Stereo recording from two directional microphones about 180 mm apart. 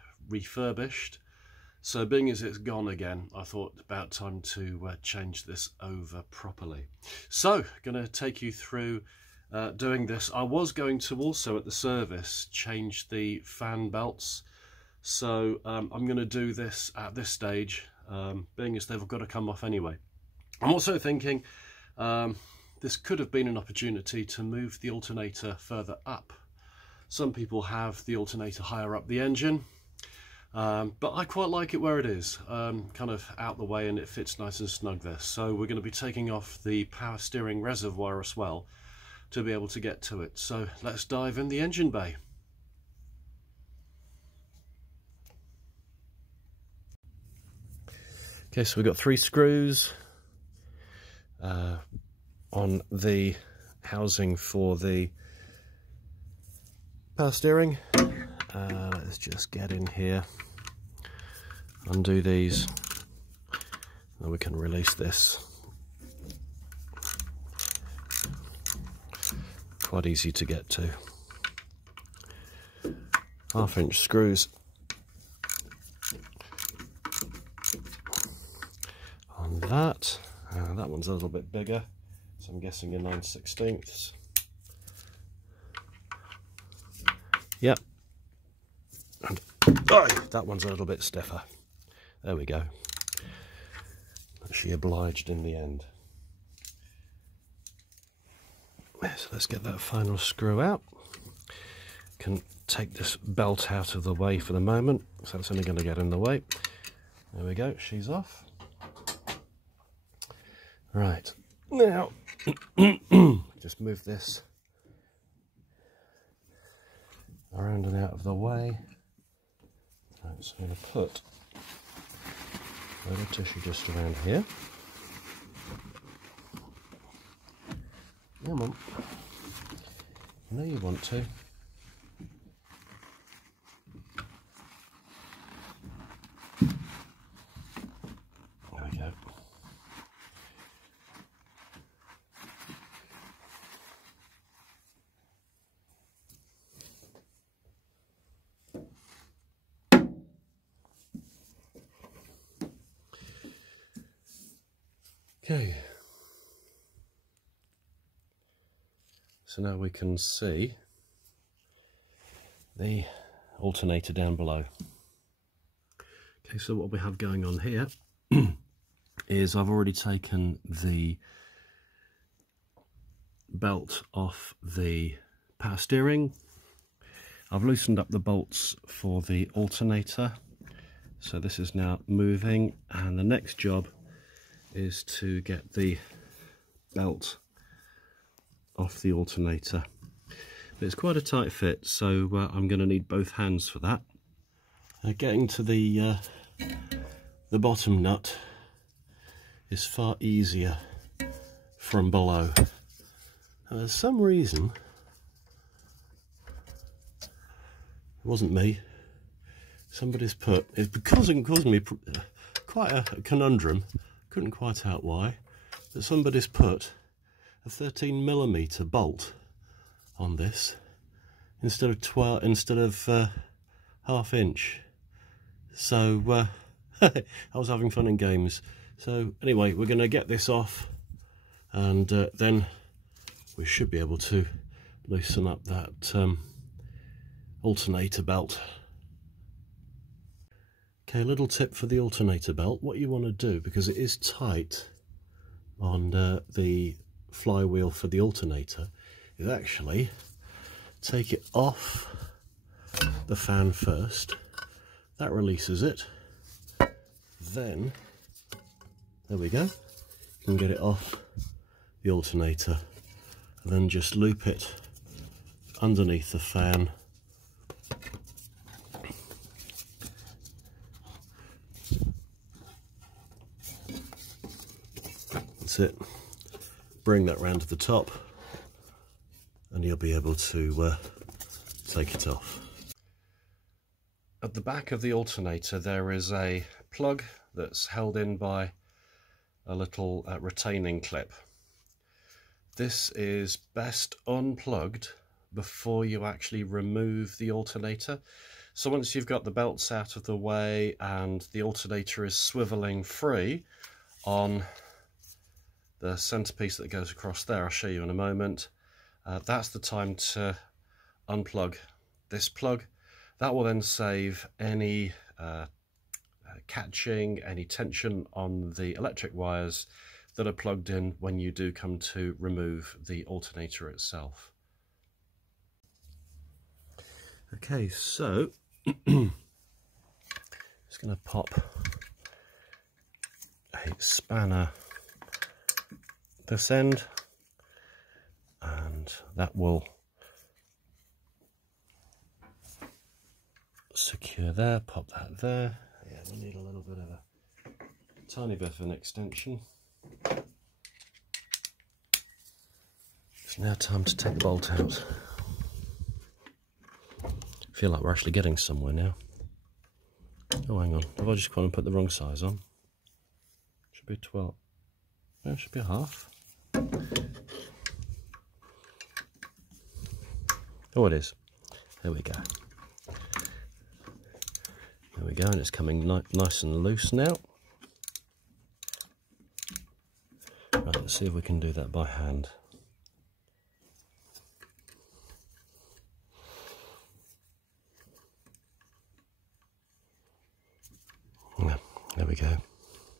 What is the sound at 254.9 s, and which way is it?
Speech, 30° right (ahead or behind).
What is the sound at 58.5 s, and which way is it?
Speech, 10° left (ahead or behind).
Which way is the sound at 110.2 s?
20° right (ahead or behind).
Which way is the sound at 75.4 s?
15° left (ahead or behind).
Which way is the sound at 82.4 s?
40° right (ahead or behind).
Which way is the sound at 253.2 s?
30° right (ahead or behind).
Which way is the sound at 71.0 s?
20° left (ahead or behind).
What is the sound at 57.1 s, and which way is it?
Speech, 25° right (ahead or behind).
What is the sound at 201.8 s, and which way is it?
Speech, 35° right (ahead or behind).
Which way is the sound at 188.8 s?
Centre (ahead or behind).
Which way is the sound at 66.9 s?
10° left (ahead or behind).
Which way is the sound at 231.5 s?
40° right (ahead or behind).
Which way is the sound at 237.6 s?
35° right (ahead or behind).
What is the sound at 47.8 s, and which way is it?
Writing, 20° right (ahead or behind).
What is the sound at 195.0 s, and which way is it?
Speech, 30° right (ahead or behind).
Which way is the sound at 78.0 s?
15° left (ahead or behind).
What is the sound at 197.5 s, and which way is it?
Speech, 35° right (ahead or behind).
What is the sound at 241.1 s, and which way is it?
Speech, 35° right (ahead or behind).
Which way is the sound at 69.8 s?
5° left (ahead or behind).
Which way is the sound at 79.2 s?
15° left (ahead or behind).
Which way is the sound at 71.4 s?
10° left (ahead or behind).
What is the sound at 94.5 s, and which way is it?
Speech, 15° right (ahead or behind).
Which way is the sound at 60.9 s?
5° left (ahead or behind).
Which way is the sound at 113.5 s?
15° right (ahead or behind).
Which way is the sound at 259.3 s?
25° right (ahead or behind).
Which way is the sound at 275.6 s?
65° right (ahead or behind).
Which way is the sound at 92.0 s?
5° right (ahead or behind).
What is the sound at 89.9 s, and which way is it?
Speech, 20° right (ahead or behind).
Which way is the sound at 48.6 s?
5° left (ahead or behind).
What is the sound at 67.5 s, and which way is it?
Mechanisms, 10° left (ahead or behind).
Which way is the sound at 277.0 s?
50° right (ahead or behind).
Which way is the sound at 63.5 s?
Centre (ahead or behind).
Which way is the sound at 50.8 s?
Centre (ahead or behind).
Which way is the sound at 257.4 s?
25° right (ahead or behind).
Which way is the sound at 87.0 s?
Centre (ahead or behind).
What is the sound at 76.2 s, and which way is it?
Mechanisms, centre (ahead or behind).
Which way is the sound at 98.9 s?
Centre (ahead or behind).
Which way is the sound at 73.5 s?
15° left (ahead or behind).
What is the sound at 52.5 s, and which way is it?
Speech, 5° right (ahead or behind).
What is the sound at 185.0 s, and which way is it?
Speech, 5° right (ahead or behind).